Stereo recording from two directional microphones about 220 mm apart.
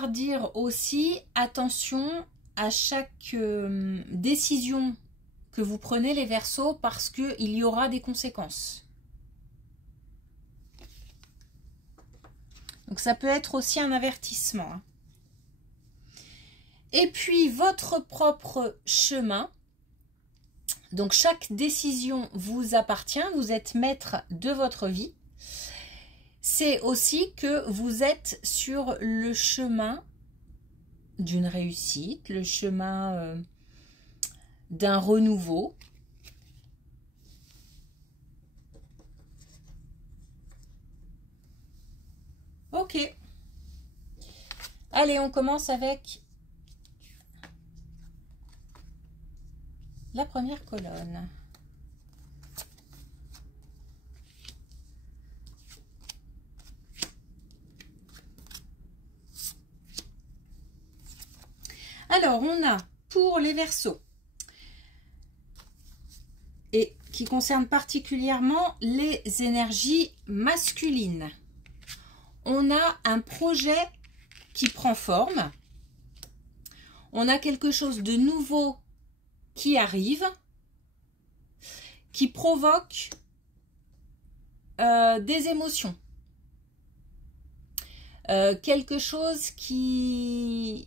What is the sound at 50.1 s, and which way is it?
Speech, 25° right (ahead or behind).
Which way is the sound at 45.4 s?
25° right (ahead or behind).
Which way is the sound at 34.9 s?
30° right (ahead or behind).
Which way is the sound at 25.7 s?
30° right (ahead or behind).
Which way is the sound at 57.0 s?
15° right (ahead or behind).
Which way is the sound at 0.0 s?
35° right (ahead or behind).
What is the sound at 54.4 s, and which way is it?
Scissors, centre (ahead or behind).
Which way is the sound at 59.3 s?
15° right (ahead or behind).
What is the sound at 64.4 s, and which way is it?
Clicking, 35° right (ahead or behind).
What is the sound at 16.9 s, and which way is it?
Speech, 35° right (ahead or behind).